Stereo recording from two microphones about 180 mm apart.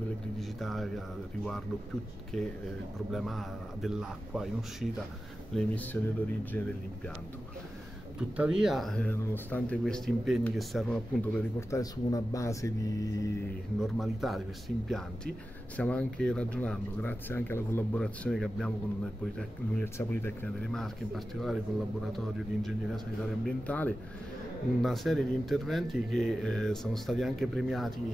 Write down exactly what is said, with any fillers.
Le criticità riguardo più che eh, il problema dell'acqua in uscita, le emissioni d'origine dell'impianto. Tuttavia, eh, nonostante questi impegni che servono appunto per riportare su una base di normalità di questi impianti, stiamo anche ragionando, grazie anche alla collaborazione che abbiamo con l'Università Politecnica delle Marche, in particolare con il laboratorio di ingegneria sanitaria ambientale, una serie di interventi che eh, sono stati anche premiati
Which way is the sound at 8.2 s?
5° right (ahead or behind).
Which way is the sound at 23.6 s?
10° left (ahead or behind).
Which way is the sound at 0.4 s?
Centre (ahead or behind).